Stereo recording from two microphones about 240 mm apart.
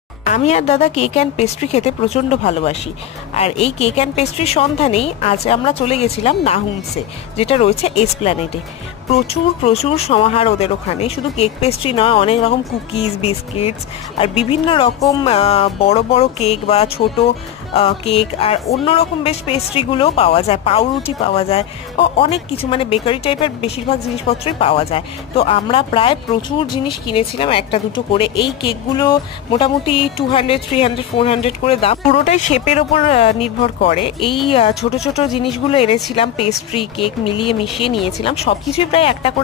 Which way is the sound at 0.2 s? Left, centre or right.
Left.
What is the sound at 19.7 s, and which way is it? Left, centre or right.
Speech, left.